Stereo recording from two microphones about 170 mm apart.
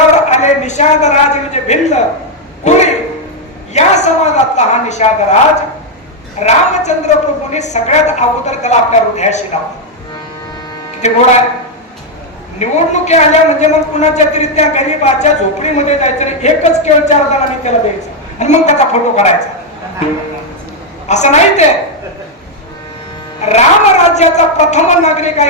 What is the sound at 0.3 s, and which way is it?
A woman's voice, 45° left (ahead or behind).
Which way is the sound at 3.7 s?
40° left (ahead or behind).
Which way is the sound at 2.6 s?
40° left (ahead or behind).